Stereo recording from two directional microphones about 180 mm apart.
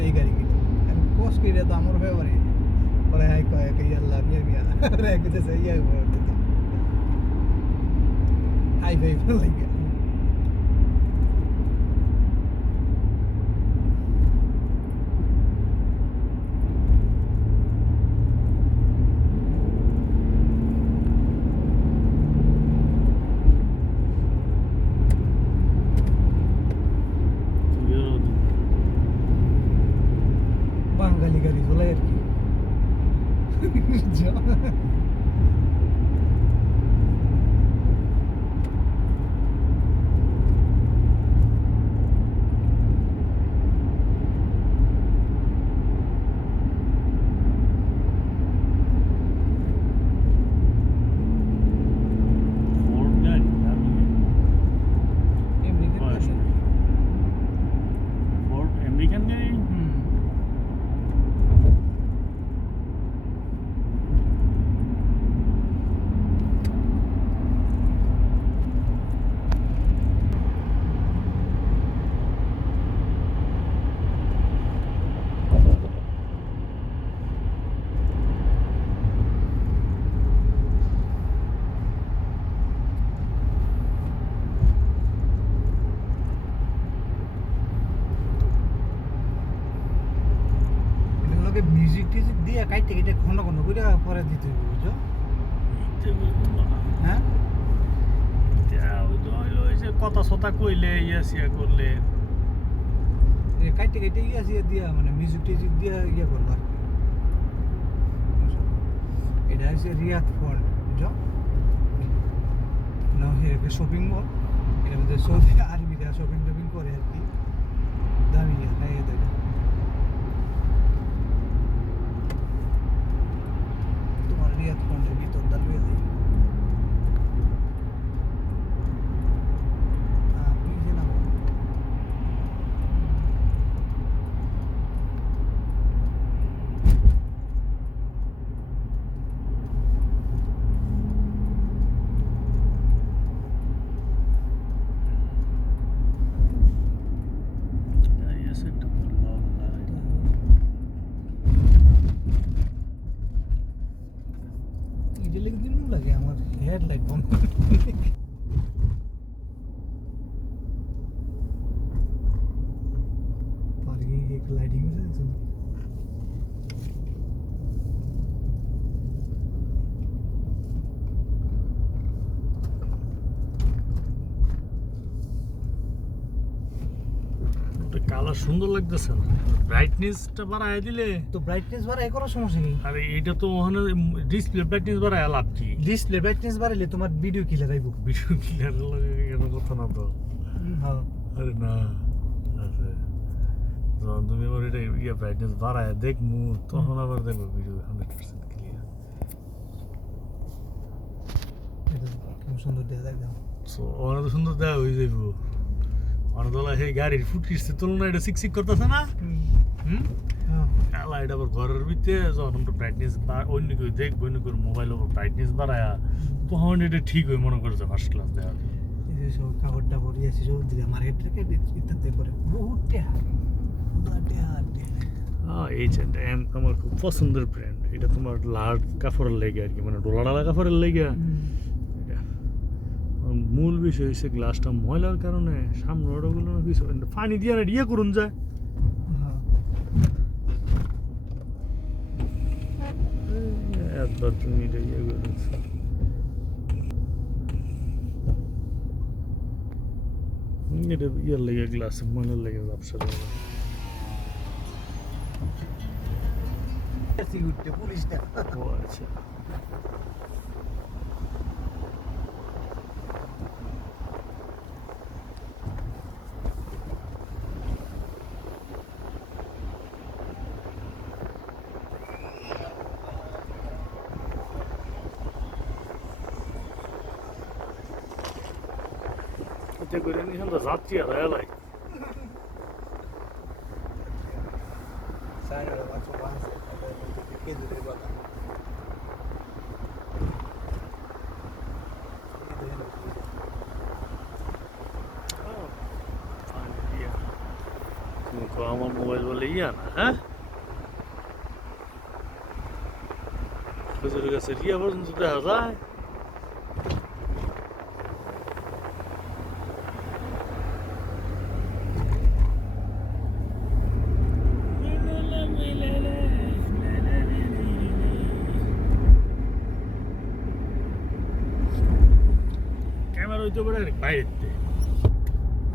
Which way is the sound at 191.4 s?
Centre (ahead or behind).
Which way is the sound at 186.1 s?
35° left (ahead or behind).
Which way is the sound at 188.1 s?
Centre (ahead or behind).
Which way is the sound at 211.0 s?
Centre (ahead or behind).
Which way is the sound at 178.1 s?
5° right (ahead or behind).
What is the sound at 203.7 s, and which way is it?
Speech, centre (ahead or behind).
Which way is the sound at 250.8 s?
5° right (ahead or behind).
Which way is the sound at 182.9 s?
5° right (ahead or behind).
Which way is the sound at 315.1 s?
30° left (ahead or behind).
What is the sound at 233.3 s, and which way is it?
Speech, centre (ahead or behind).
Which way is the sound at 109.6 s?
45° left (ahead or behind).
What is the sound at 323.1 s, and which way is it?
Vehicle, centre (ahead or behind).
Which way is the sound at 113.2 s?
45° left (ahead or behind).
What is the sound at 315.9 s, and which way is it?
Vehicle, 40° right (ahead or behind).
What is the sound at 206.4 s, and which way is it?
Speech, centre (ahead or behind).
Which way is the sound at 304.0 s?
5° left (ahead or behind).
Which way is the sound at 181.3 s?
25° left (ahead or behind).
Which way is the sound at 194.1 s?
5° right (ahead or behind).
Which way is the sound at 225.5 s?
5° right (ahead or behind).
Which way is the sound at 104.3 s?
45° left (ahead or behind).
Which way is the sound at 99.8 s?
5° left (ahead or behind).